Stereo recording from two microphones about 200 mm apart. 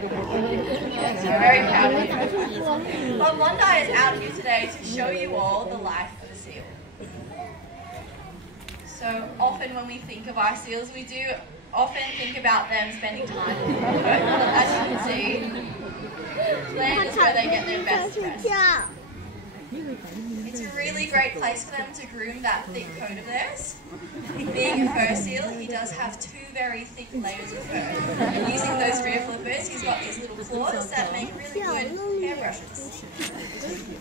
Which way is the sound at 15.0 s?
45° right (ahead or behind).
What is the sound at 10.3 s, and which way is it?
A woman's voice, 45° right (ahead or behind).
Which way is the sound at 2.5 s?
35° right (ahead or behind).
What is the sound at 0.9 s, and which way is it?
Chatter, 50° right (ahead or behind).